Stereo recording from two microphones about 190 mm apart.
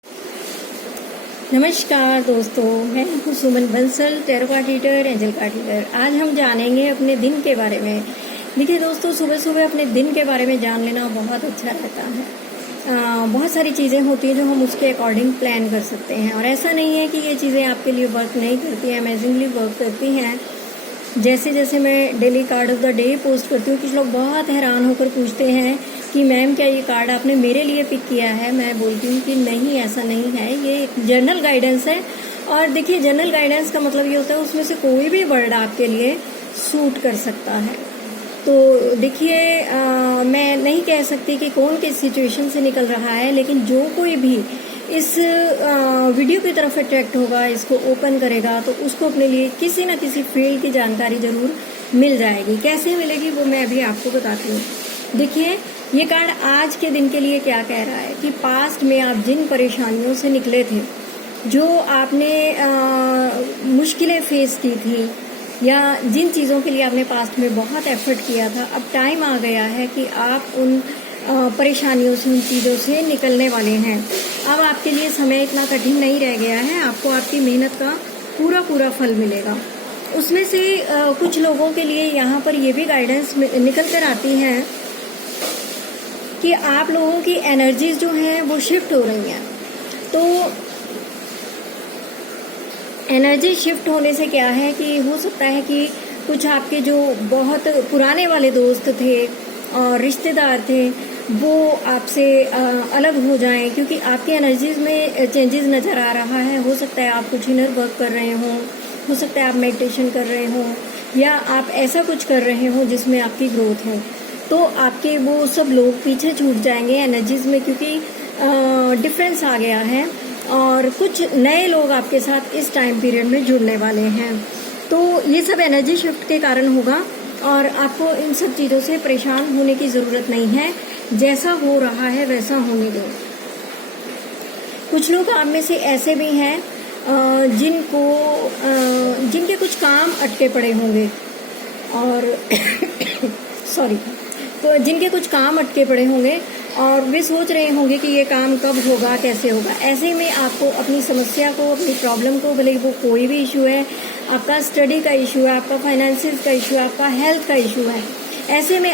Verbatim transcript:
नमस्कार दोस्तों, मैं हूँ सुमन Bansal, tarot card reader, angel card reader. आज हम जानेंगे अपने दिन के बारे में। देखिए दोस्तों, सुबह सुबह अपने दिन के बारे में जान लेना बहुत अच्छा रहता है। आ, बहुत सारी चीज़ें होती हैं जो हम उसके अकॉर्डिंग प्लान कर सकते हैं, और ऐसा नहीं है कि ये चीज़ें आपके लिए वर्क नहीं करती हैं, अमेजिंगली वर्क करती हैं। जैसे जैसे मैं daily card of the day post करती हूँ, कुछ लोग बहुत हैरान होकर पूछते हैं कि मैम क्या ये कार्ड आपने मेरे लिए पिक किया है। मैं बोलती हूँ कि नहीं, ऐसा नहीं है, ये जनरल गाइडेंस है। और देखिए, जनरल गाइडेंस का मतलब ये होता है उसमें से कोई भी वर्ड आपके लिए सूट कर सकता है। तो देखिए, मैं नहीं कह सकती कि कौन किस सिचुएशन से निकल रहा है, लेकिन जो कोई भी इस आ, वीडियो की तरफ अट्रैक्ट होगा, इसको ओपन करेगा, तो उसको अपने लिए किसी न किसी फील्ड की जानकारी जरूर मिल जाएगी। कैसे मिलेगी वो मैं अभी आपको बताती हूँ। देखिए, ये कार्ड आज के दिन के लिए क्या कह रहा है कि पास्ट में आप जिन परेशानियों से निकले थे, जो आपने मुश्किलें फेस की थी, या जिन चीज़ों के लिए आपने पास्ट में बहुत एफर्ट किया था, अब टाइम आ गया है कि आप उन परेशानियों से, उन चीज़ों से निकलने वाले हैं। अब आपके लिए समय इतना कठिन नहीं रह गया है, आपको आपकी मेहनत का पूरा पूरा फल मिलेगा। उसमें से कुछ लोगों के लिए यहाँ पर ये भी गाइडेंस निकल कर आती है कि आप लोगों की एनर्जीज जो हैं वो शिफ्ट हो रही हैं। तो एनर्जी शिफ्ट होने से क्या है कि हो सकता है कि कुछ आपके जो बहुत पुराने वाले दोस्त थे और रिश्तेदार थे, वो आपसे अलग हो जाएं, क्योंकि आपकी एनर्जीज में चेंजेस नज़र आ रहा है। हो सकता है आप कुछ इनर वर्क कर रहे हों, हो सकता है आप मेडिटेशन कर रहे हों, या आप ऐसा कुछ कर रहे हो जिसमें आपकी ग्रोथ हो। तो आपके वो सब लोग पीछे छूट जाएंगे एनर्जीज में, क्योंकि डिफरेंस आ गया है, और कुछ नए लोग आपके साथ इस टाइम पीरियड में जुड़ने वाले हैं। तो ये सब एनर्जी शिफ्ट के कारण होगा, और आपको इन सब चीज़ों से परेशान होने की ज़रूरत नहीं है। जैसा हो रहा है वैसा होने दो। कुछ लोग आप में से ऐसे भी हैं जिनको जिनके कुछ काम अटके पड़े होंगे, और सॉरी तो जिनके कुछ काम अटके पड़े होंगे और वे सोच रहे होंगे कि ये काम कब होगा, कैसे होगा। ऐसे में आपको अपनी समस्या को, अपनी प्रॉब्लम को, भले वो कोई भी इशू है, आपका स्टडी का इशू है, आपका फाइनेंसिस का इशू है, आपका हेल्थ का इशू है, ऐसे में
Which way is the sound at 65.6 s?
40° left (ahead or behind).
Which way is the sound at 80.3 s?
45° left (ahead or behind).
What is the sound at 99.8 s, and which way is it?
Speech, 40° left (ahead or behind).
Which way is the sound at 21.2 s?
35° left (ahead or behind).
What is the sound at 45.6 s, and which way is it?
A woman's voice, 35° left (ahead or behind).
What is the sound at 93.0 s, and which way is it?
Speech, 45° left (ahead or behind).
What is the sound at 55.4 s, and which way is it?
A woman's voice, 40° left (ahead or behind).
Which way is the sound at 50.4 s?
35° left (ahead or behind).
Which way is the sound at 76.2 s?
50° left (ahead or behind).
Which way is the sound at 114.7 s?
35° left (ahead or behind).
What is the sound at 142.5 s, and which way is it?
Cough, 45° left (ahead or behind).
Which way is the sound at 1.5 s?
35° left (ahead or behind).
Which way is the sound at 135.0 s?
35° left (ahead or behind).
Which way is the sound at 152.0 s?
40° left (ahead or behind).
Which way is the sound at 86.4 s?
40° left (ahead or behind).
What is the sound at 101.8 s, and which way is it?
Speech, 40° left (ahead or behind).